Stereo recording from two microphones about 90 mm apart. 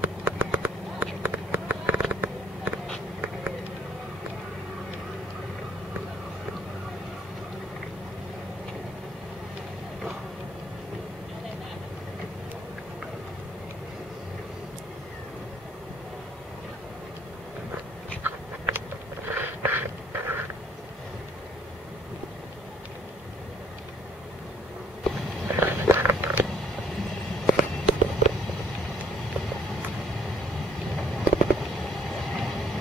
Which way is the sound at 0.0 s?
20° right (ahead or behind).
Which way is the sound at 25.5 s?
25° right (ahead or behind).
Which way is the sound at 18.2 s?
20° right (ahead or behind).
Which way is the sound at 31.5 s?
Centre (ahead or behind).